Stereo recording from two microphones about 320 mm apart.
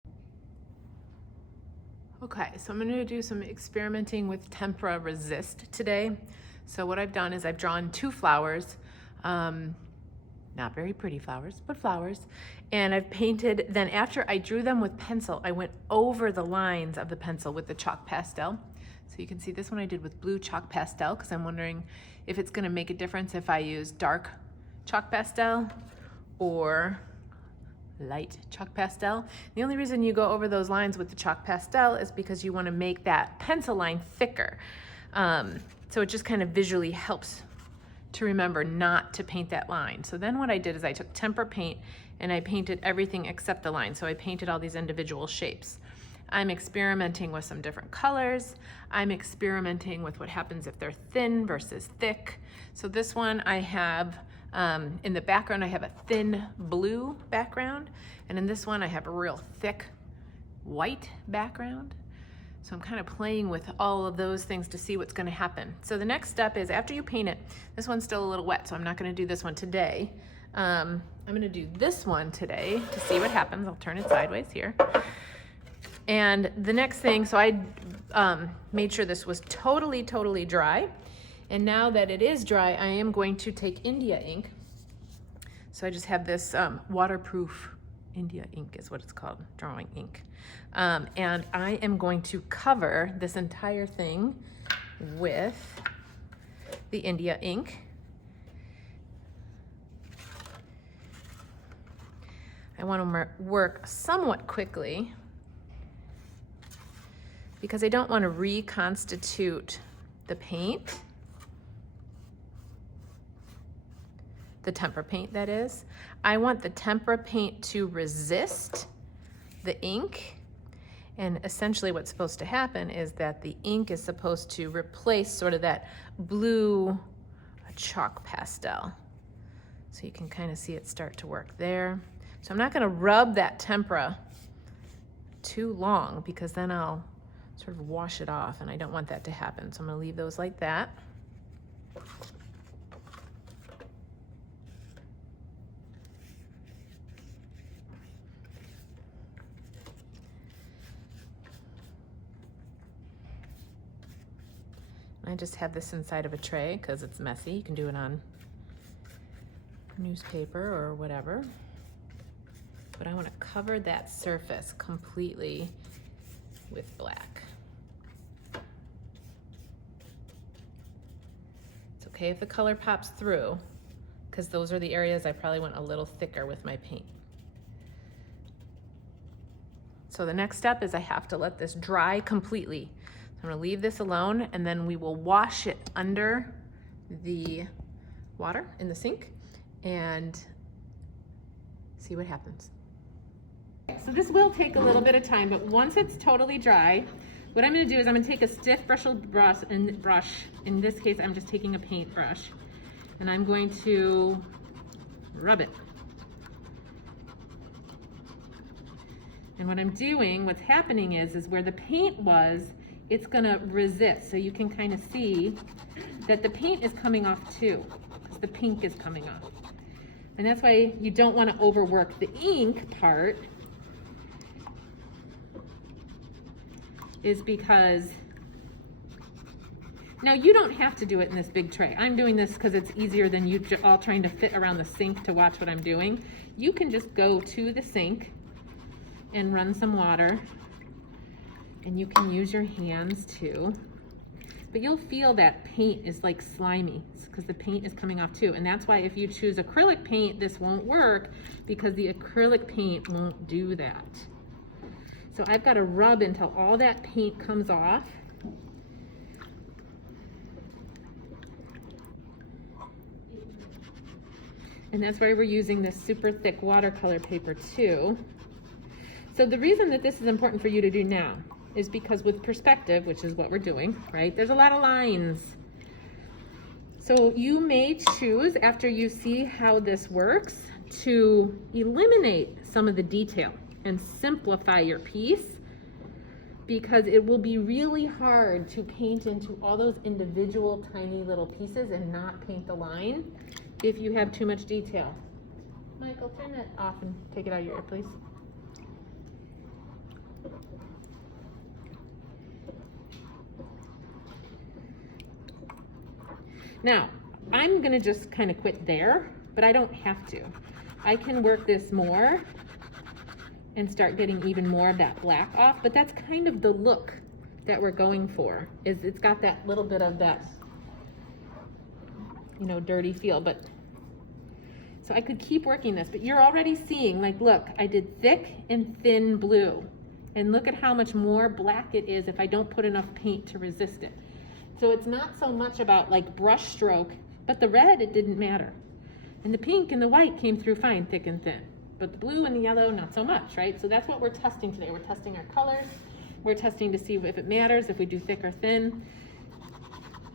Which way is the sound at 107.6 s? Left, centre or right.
Centre.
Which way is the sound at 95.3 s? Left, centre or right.
Centre.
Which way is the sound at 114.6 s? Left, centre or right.
Centre.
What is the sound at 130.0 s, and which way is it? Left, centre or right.
A woman's voice, centre.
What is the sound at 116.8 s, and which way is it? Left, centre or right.
A woman's voice, centre.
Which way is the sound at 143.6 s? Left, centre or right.
Centre.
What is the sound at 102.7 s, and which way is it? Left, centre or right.
A woman's voice, centre.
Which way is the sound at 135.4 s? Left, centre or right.
Centre.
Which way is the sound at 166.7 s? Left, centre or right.
Centre.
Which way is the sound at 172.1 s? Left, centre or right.
Centre.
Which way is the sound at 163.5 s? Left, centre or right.
Right.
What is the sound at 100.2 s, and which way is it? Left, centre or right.
Scrape, centre.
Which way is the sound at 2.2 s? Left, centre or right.
Centre.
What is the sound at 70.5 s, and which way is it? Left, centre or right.
A woman's voice, centre.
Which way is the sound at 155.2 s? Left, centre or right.
Centre.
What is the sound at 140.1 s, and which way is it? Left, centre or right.
A woman's voice, centre.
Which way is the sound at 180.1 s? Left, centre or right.
Centre.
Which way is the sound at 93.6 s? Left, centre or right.
Centre.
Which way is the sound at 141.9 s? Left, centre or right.
Centre.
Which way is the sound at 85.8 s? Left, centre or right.
Centre.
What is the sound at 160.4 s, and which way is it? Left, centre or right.
A woman's voice, centre.